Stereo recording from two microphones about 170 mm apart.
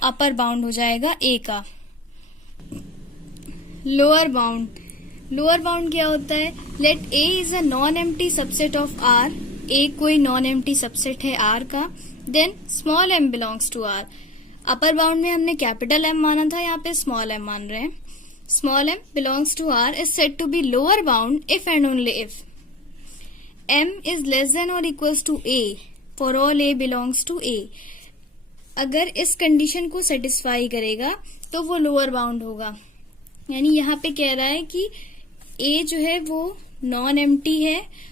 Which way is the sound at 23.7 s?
50° left (ahead or behind).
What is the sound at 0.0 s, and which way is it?
A woman's voice, 50° left (ahead or behind).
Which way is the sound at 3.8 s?
45° left (ahead or behind).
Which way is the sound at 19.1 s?
55° left (ahead or behind).